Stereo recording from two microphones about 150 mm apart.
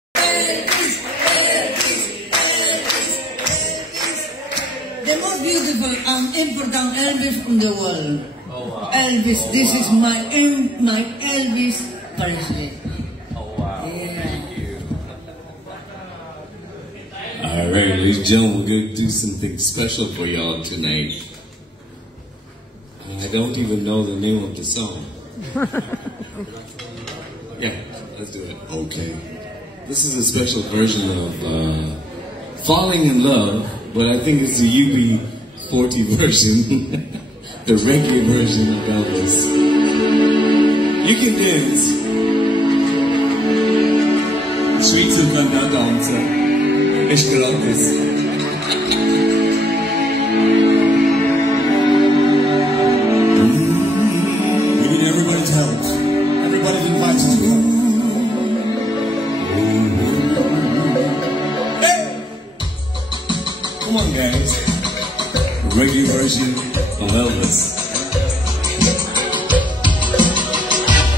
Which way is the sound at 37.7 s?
30° right (ahead or behind).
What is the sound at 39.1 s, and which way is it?
Music, 30° right (ahead or behind).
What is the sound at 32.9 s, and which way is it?
Speech, 30° right (ahead or behind).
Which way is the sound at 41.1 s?
30° right (ahead or behind).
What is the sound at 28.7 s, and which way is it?
Speech, 30° right (ahead or behind).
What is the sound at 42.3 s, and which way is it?
Music, 30° right (ahead or behind).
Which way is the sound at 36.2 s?
30° right (ahead or behind).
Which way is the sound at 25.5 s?
10° left (ahead or behind).